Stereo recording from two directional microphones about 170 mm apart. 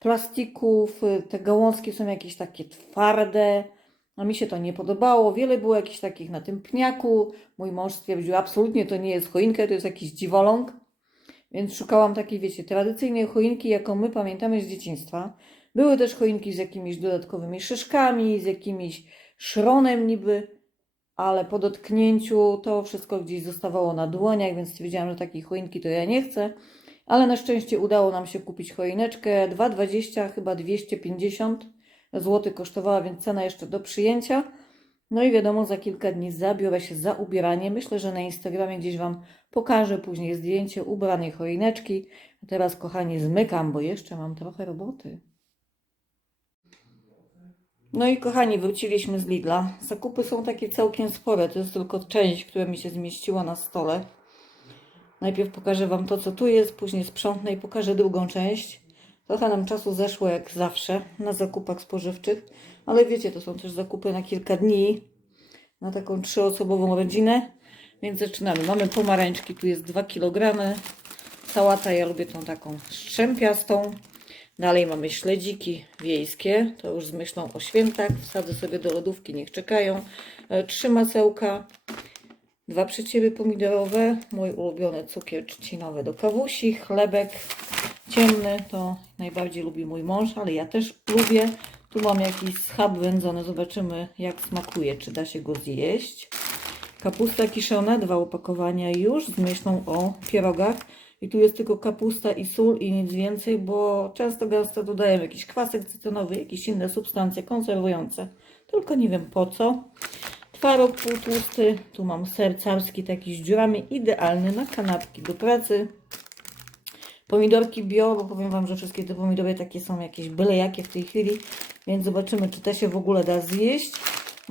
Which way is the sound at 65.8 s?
25° left (ahead or behind).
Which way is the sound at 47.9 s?
15° left (ahead or behind).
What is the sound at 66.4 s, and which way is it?
Speech, 10° left (ahead or behind).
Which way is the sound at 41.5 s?
Centre (ahead or behind).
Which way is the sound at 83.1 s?
5° left (ahead or behind).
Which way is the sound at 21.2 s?
Centre (ahead or behind).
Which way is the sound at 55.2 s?
10° left (ahead or behind).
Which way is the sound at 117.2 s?
10° left (ahead or behind).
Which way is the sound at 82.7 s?
5° left (ahead or behind).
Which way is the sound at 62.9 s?
25° left (ahead or behind).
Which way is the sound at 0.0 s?
Centre (ahead or behind).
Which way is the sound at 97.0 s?
5° left (ahead or behind).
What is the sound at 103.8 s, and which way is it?
Speech, 10° left (ahead or behind).